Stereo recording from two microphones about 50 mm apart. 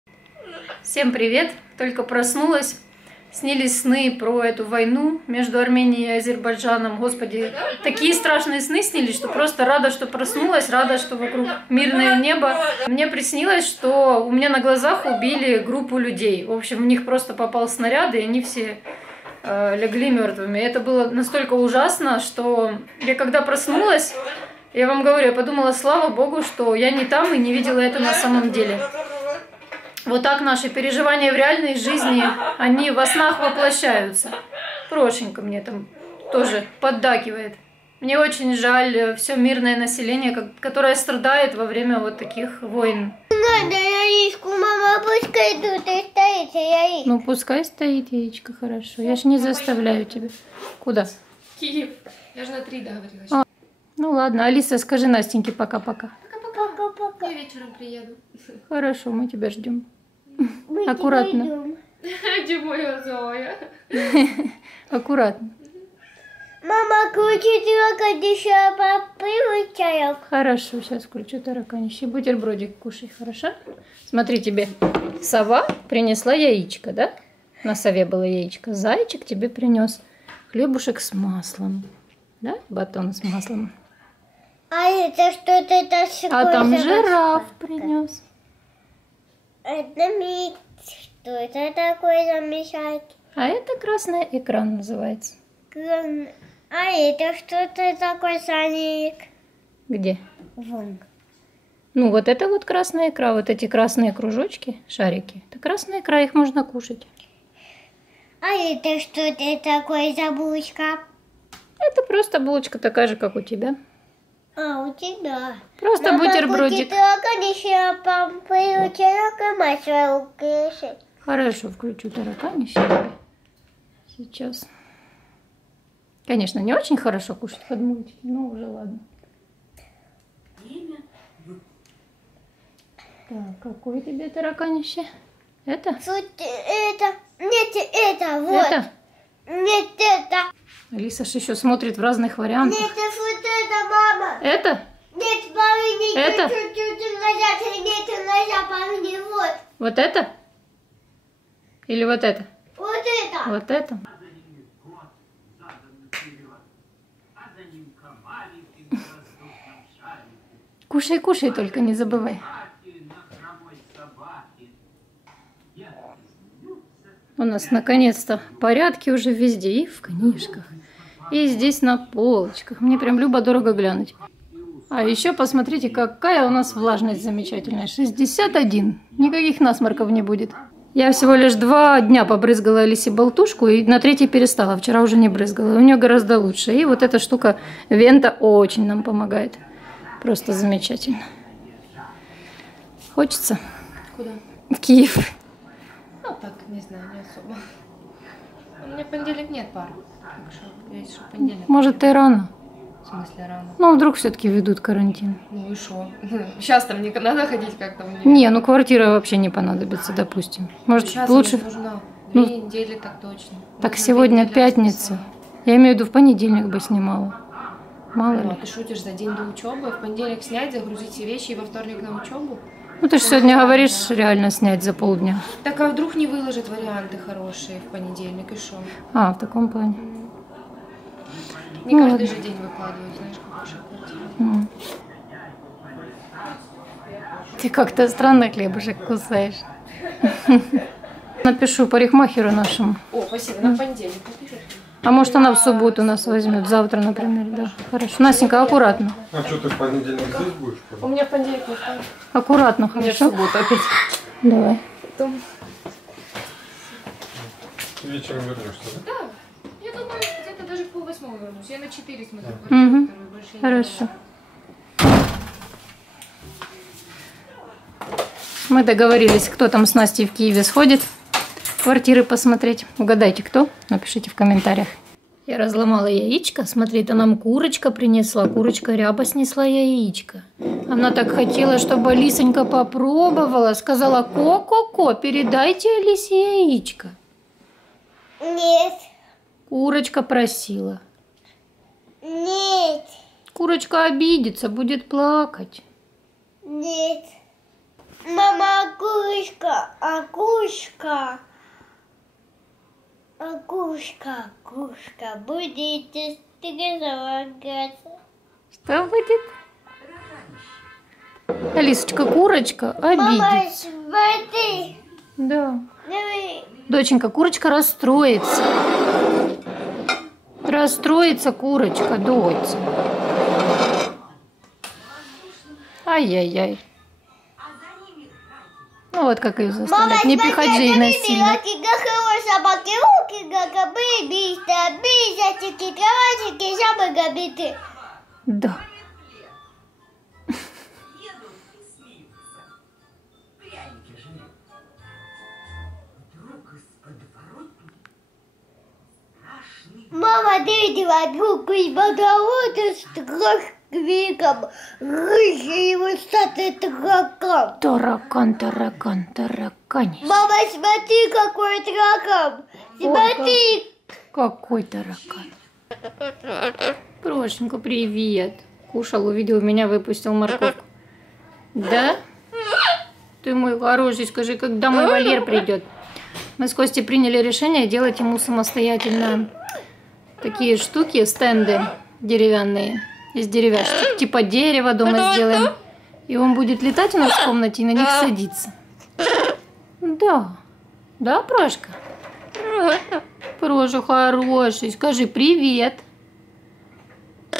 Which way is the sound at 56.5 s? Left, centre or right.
Centre.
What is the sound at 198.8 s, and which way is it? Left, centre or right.
Speech, centre.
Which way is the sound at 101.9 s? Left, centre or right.
Centre.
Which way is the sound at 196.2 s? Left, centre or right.
Centre.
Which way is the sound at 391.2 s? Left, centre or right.
Centre.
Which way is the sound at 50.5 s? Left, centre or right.
Centre.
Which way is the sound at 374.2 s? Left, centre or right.
Centre.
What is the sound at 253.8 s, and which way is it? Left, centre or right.
A woman's voice, centre.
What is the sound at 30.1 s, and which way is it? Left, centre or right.
A woman's voice, centre.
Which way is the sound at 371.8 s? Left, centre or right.
Centre.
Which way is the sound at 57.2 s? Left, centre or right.
Centre.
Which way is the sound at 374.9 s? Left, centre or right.
Centre.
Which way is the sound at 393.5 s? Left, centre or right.
Centre.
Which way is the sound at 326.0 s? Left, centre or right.
Centre.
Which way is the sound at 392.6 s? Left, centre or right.
Centre.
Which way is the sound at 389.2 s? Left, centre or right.
Centre.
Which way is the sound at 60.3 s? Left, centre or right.
Centre.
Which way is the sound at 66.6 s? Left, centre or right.
Centre.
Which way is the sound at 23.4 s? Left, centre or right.
Centre.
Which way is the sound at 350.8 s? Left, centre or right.
Centre.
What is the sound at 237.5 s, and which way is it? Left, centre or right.
A woman's voice, centre.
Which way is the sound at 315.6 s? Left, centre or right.
Centre.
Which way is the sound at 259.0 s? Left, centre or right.
Centre.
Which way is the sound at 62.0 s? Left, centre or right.
Centre.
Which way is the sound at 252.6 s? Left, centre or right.
Right.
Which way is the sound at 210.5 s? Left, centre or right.
Centre.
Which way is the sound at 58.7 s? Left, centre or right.
Centre.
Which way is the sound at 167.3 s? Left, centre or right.
Centre.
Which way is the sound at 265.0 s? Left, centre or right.
Centre.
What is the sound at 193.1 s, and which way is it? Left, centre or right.
A woman's voice, centre.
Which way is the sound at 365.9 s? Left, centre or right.
Centre.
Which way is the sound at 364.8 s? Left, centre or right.
Centre.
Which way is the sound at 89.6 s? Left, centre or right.
Centre.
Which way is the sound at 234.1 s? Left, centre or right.
Centre.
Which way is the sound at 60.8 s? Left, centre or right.
Centre.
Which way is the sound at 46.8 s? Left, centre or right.
Centre.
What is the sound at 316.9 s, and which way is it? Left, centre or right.
Speech, centre.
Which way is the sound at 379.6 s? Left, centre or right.
Centre.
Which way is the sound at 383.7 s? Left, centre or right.
Centre.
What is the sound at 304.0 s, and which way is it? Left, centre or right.
Speech, centre.